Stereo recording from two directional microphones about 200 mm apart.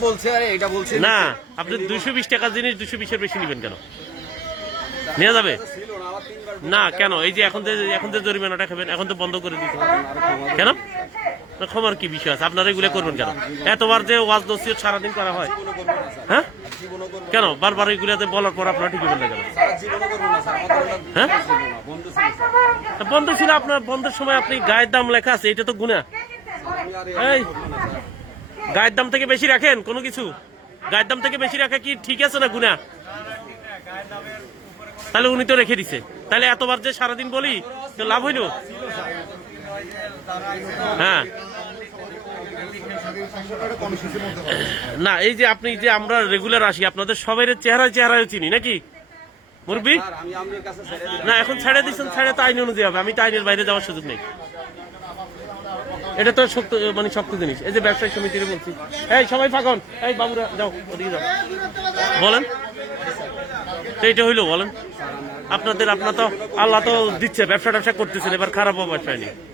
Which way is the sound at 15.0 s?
15° left (ahead or behind).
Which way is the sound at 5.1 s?
Centre (ahead or behind).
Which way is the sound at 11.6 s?
Centre (ahead or behind).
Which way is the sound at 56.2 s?
15° left (ahead or behind).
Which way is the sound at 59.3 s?
15° left (ahead or behind).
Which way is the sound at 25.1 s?
10° right (ahead or behind).